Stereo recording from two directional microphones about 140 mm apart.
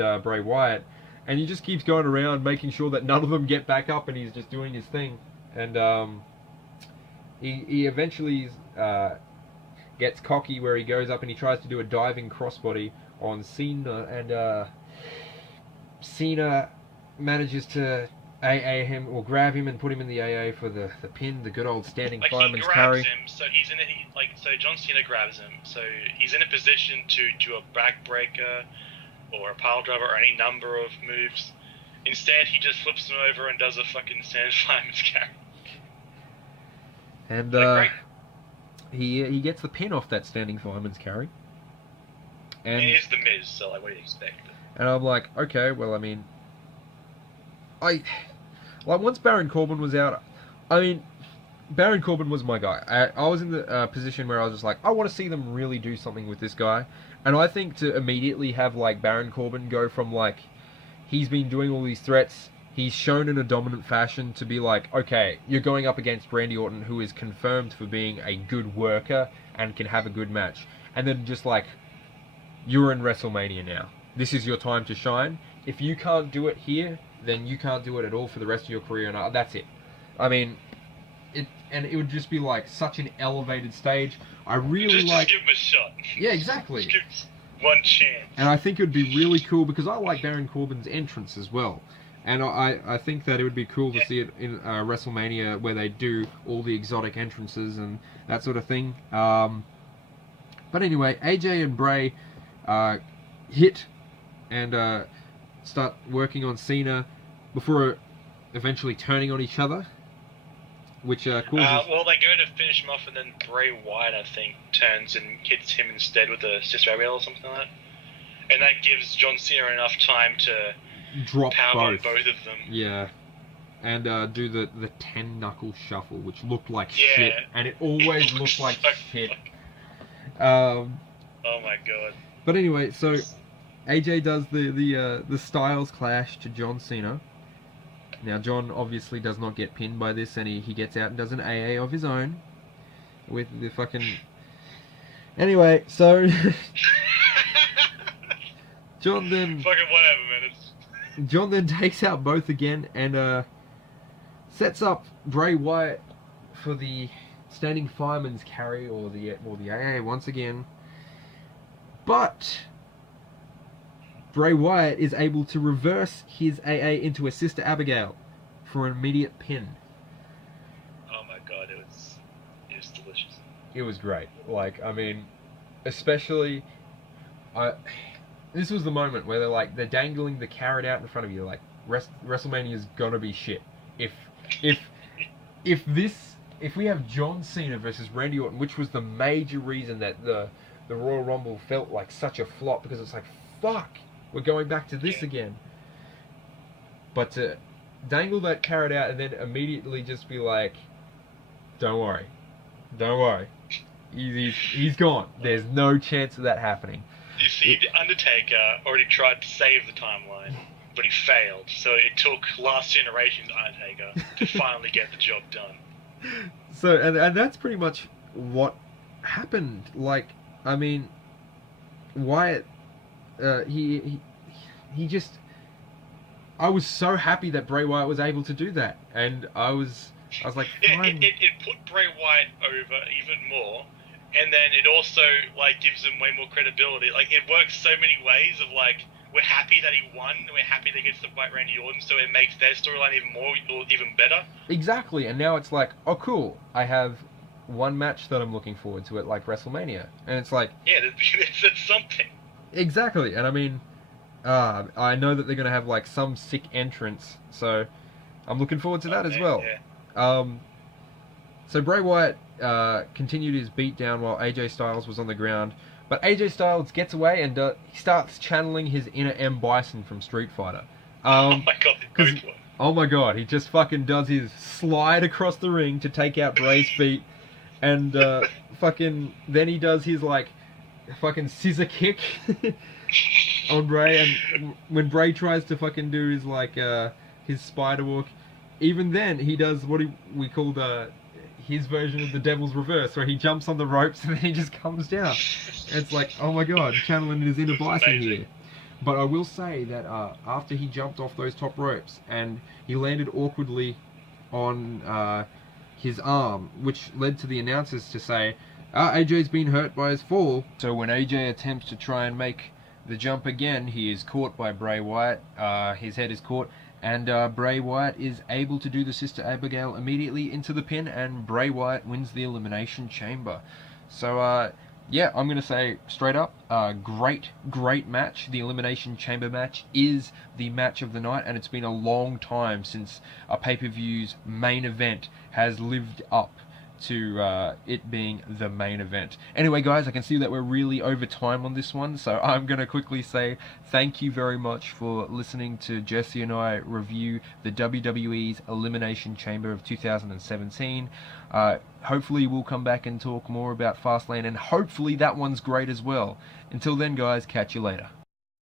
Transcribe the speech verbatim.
uh, Bray Wyatt, and he just keeps going around making sure that none of them get back up, and he's just doing his thing. And um, he, he eventually uh, gets cocky where he goes up and he tries to do a diving crossbody on Cena, and uh, Cena manages to A A him, or grab him and put him in the A A for the, the pin, the good old standing like fireman's carry. He grabs him, so he's in a, he, like so John Cena grabs him, so he's in a position to do a backbreaker or a pile driver or any number of moves. Instead, he just flips him over and does a fucking standing fireman's carry. And uh, he he gets the pin off that standing fireman's carry. And it is the Miz, so like, what do you expect? And I'm like, okay, well, I mean, I like once Baron Corbin was out. I mean, Baron Corbin was my guy. I, I was in the uh, position where I was just like, I want to see them really do something with this guy. And I think to immediately have like Baron Corbin go from like he's been doing all these threats, he's shown in a dominant fashion, to be like, okay, you're going up against Randy Orton, who is confirmed for being a good worker and can have a good match, and then just like, you're in WrestleMania now. This is your time to shine. If you can't do it here, then you can't do it at all for the rest of your career, and that's it. I mean, it and it would just be like such an elevated stage. I really just, like. Just give him a shot. Yeah, exactly. Just give him one chance. And I think it would be really cool because I like Baron Corbin's entrance as well, and I I think that it would be cool to yeah. see it in uh, WrestleMania where they do all the exotic entrances and that sort of thing. Um, but anyway, A J and Bray uh, hit and uh, start working on Cena before eventually turning on each other, which uh, causes... Uh, well, they go to finish him off, and then Bray Wyatt, I think, turns and hits him instead with a Sister Abigail or something like that. And that gives John Cena enough time to drop power both. both of them. Yeah. And uh, do the, the ten knuckle shuffle, which looked like yeah. shit. And it always it looked like so shit. Um, oh my god. But anyway, so A J does the the uh, the Styles Clash to John Cena. Now John obviously does not get pinned by this, and he, he gets out and does an A A of his own with the fucking. Anyway, so John then fucking whatever, man. It's... John then takes out both again and uh, sets up Bray Wyatt for the standing fireman's carry or the or the A A once again, but Bray Wyatt is able to reverse his A A into a Sister Abigail for an immediate pin. Oh my god, it was it was delicious. It was great. Like, I mean, especially, I this was the moment where they're like they're dangling the carrot out in front of you. Like, Rest, WrestleMania is gonna be shit. If if if this if we have John Cena versus Randy Orton, which was the major reason that the the Royal Rumble felt like such a flop, because it's like, fuck, we're going back to this again. But to dangle that carrot out and then immediately just be like, don't worry, don't worry, he's, he's gone. There's no chance of that happening. You see, The Undertaker already tried to save the timeline, but he failed. So it took Last Generation's Undertaker to finally get the job done. So, and, and that's pretty much what happened. Like, I mean, Wyatt, uh, he, he, he just... I was so happy that Bray Wyatt was able to do that, and I was, I was like, fine. It, it, it put Bray Wyatt over even more, and then it also like gives him way more credibility. Like it works so many ways of like we're happy that he won, and we're happy that he gets to fight Randy Orton, so it makes their storyline even more, even better. Exactly, and now it's like, oh cool, I have one match that I'm looking forward to at like WrestleMania, and it's like, yeah, it's, it's something. Exactly, and I mean. Uh, I know that they're going to have like some sick entrance, so I'm looking forward to that oh, as well. Yeah. Um, so Bray Wyatt uh, continued his beatdown while A J Styles was on the ground, but A J Styles gets away and uh, he starts channeling his inner M. Bison from Street Fighter. Um, oh my god, the good one. Oh my god, he just fucking does his slide across the ring to take out Bray's feet, and uh, fucking then he does his like fucking scissor kick. On Bray, and when Bray tries to fucking do his like uh, his spider walk, even then he does what he, we call the his version of the Devil's Reverse, where he jumps on the ropes and then he just comes down. It's like, oh my god, channeling his inner Bison here. But I will say that uh, after he jumped off those top ropes and he landed awkwardly on uh, his arm, which led to the announcers to say, ah, A J's been hurt by his fall. So when A J attempts to try and make the jump again, he is caught by Bray Wyatt, uh, his head is caught, and uh, Bray Wyatt is able to do the Sister Abigail immediately into the pin, and Bray Wyatt wins the Elimination Chamber. So, uh, yeah, I'm going to say straight up, uh, great, great match. The Elimination Chamber match is the match of the night, and it's been a long time since a pay-per-view's main event has lived up to uh, it being the main event. Anyway guys, I can see that we're really over time on this one, so I'm going to quickly say thank you very much for listening to Jesse and I review the W W E's Elimination Chamber of two thousand seventeen. Uh, hopefully we'll come back and talk more about Fastlane, and hopefully that one's great as well. Until then guys, catch you later.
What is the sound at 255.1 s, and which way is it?
Speech, 35° left (ahead or behind).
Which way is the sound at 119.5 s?
35° right (ahead or behind).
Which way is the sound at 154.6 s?
45° left (ahead or behind).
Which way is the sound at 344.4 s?
10° left (ahead or behind).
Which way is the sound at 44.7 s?
35° left (ahead or behind).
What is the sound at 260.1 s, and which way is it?
Speech, 35° left (ahead or behind).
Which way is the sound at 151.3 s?
40° left (ahead or behind).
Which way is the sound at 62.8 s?
25° left (ahead or behind).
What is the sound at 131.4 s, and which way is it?
Speech, 40° right (ahead or behind).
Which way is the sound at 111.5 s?
30° right (ahead or behind).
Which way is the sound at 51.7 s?
25° left (ahead or behind).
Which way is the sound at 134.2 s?
35° left (ahead or behind).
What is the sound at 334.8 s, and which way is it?
Speech, 25° left (ahead or behind).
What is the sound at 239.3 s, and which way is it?
A man's voice, 35° right (ahead or behind).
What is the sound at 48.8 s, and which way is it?
Speech, 30° left (ahead or behind).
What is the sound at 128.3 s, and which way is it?
Speech, 30° right (ahead or behind).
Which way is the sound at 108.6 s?
35° left (ahead or behind).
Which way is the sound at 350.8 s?
25° left (ahead or behind).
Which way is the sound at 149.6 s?
35° right (ahead or behind).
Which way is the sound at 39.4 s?
25° left (ahead or behind).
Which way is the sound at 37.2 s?
40° left (ahead or behind).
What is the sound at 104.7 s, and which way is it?
Speech, 35° left (ahead or behind).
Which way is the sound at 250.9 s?
30° right (ahead or behind).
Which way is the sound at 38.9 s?
40° left (ahead or behind).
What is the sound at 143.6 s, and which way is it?
Speech, 35° left (ahead or behind).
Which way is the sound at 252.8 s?
35° left (ahead or behind).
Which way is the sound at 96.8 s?
30° left (ahead or behind).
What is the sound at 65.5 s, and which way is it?
Speech, 25° right (ahead or behind).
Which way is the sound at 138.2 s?
40° left (ahead or behind).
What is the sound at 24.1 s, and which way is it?
Speech, 30° right (ahead or behind).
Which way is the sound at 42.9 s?
35° right (ahead or behind).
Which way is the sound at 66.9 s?
25° left (ahead or behind).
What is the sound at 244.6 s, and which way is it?
Speech, 30° left (ahead or behind).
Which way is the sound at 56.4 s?
30° left (ahead or behind).